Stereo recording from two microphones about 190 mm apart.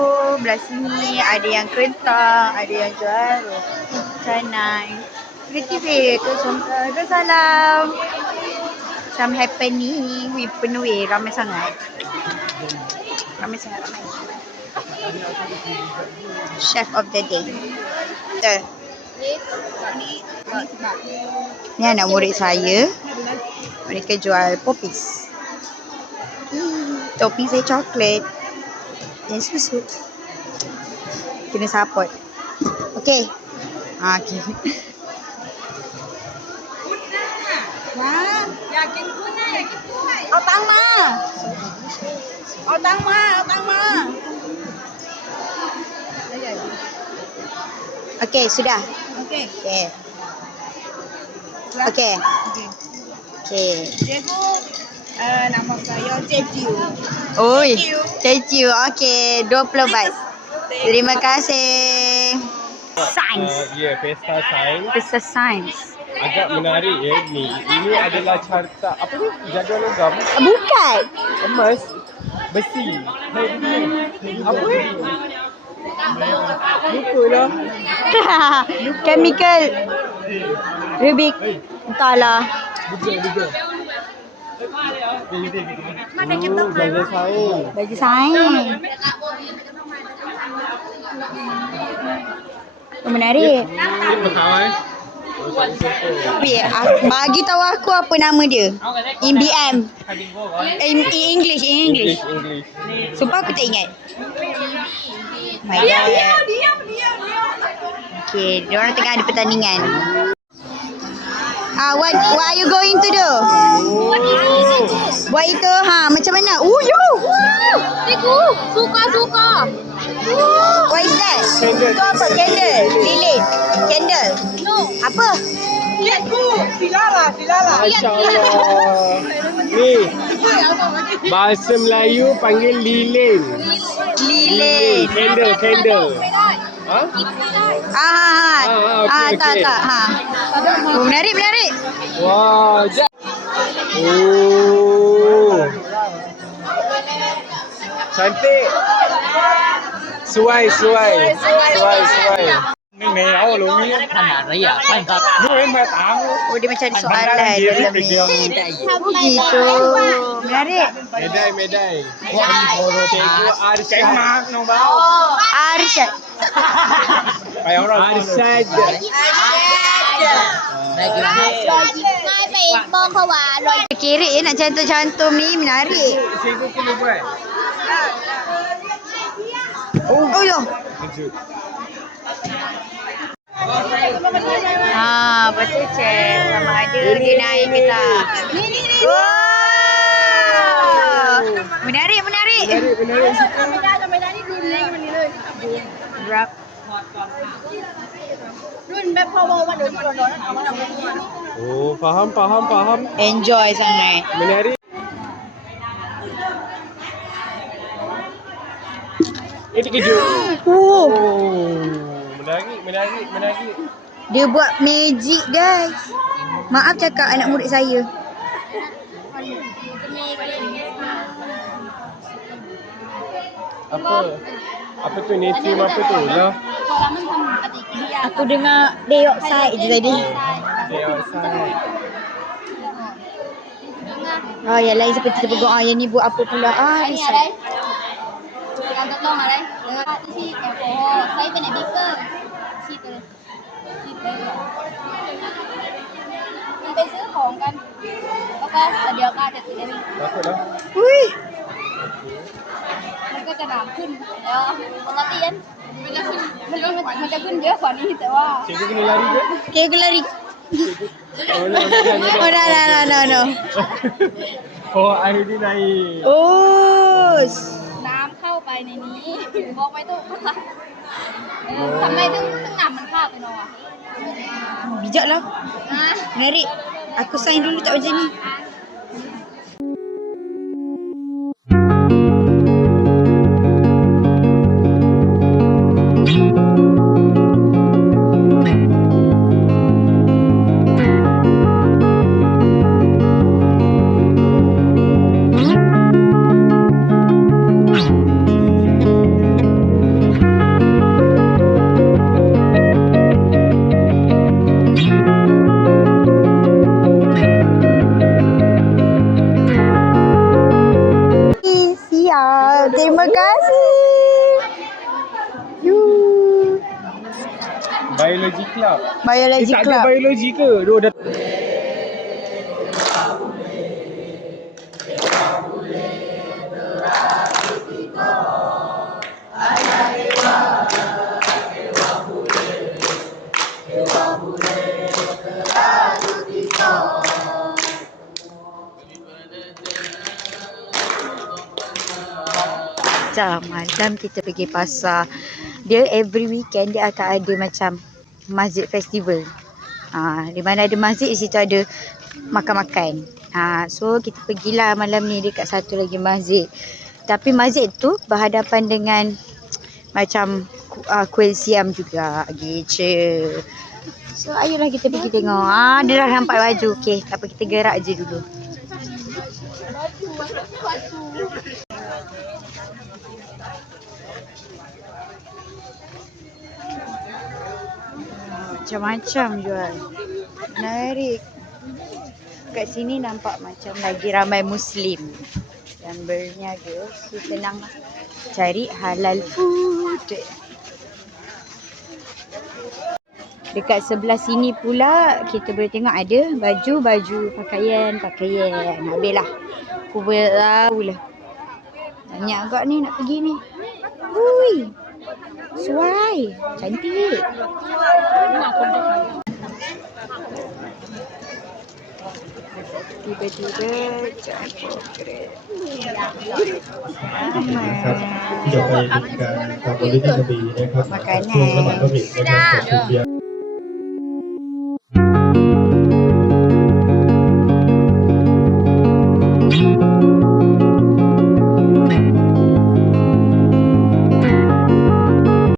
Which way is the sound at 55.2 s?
40° right (ahead or behind).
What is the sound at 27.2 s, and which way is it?
Speech, 5° right (ahead or behind).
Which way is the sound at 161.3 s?
80° right.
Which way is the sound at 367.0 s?
10° right (ahead or behind).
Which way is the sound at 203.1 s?
30° right (ahead or behind).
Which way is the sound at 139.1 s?
10° right (ahead or behind).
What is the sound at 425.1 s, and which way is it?
Music, centre (ahead or behind).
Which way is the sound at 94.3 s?
85° right.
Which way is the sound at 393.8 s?
20° right (ahead or behind).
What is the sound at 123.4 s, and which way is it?
A child's voice, 35° right (ahead or behind).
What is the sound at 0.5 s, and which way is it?
Speech, 5° right (ahead or behind).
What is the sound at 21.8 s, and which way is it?
Speech, 5° right (ahead or behind).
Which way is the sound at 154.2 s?
30° left (ahead or behind).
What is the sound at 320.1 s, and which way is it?
Speech, 50° right (ahead or behind).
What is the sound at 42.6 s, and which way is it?
Speech, 45° right (ahead or behind).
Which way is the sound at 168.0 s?
70° right (ahead or behind).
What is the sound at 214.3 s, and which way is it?
A child's voice, 20° right (ahead or behind).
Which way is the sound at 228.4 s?
30° right (ahead or behind).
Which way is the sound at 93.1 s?
35° right (ahead or behind).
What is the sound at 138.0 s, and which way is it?
Child singing, 10° right (ahead or behind).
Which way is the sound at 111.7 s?
5° right (ahead or behind).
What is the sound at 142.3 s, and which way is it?
Speech, 35° left (ahead or behind).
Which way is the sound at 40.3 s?
20° right (ahead or behind).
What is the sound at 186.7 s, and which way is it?
Speech, 5° left (ahead or behind).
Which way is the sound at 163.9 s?
55° left (ahead or behind).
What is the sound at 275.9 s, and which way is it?
A child's voice, 30° right (ahead or behind).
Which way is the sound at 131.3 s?
25° left (ahead or behind).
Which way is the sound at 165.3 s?
5° right (ahead or behind).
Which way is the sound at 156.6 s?
5° right (ahead or behind).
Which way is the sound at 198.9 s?
55° right (ahead or behind).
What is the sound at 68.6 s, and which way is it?
Speech, 25° left (ahead or behind).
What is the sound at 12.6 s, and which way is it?
Chatter, 25° right (ahead or behind).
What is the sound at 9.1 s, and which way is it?
Speech, 5° right (ahead or behind).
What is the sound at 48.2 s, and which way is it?
A woman's voice, 15° right (ahead or behind).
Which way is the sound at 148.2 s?
10° left (ahead or behind).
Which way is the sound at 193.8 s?
60° right (ahead or behind).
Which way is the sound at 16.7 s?
5° right (ahead or behind).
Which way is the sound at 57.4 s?
5° right (ahead or behind).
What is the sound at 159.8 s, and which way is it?
A child's voice, 5° right (ahead or behind).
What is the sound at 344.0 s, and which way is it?
Speech, 10° right (ahead or behind).